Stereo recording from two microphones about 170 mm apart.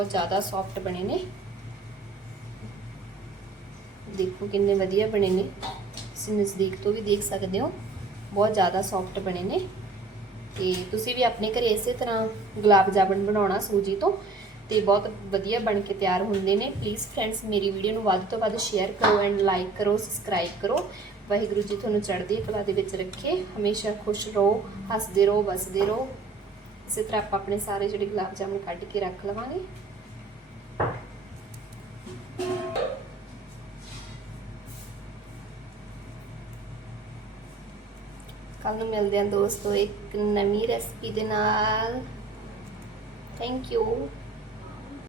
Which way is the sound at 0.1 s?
25° right (ahead or behind).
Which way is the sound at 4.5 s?
20° right (ahead or behind).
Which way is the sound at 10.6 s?
25° right (ahead or behind).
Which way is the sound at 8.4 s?
25° right (ahead or behind).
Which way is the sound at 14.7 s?
25° right (ahead or behind).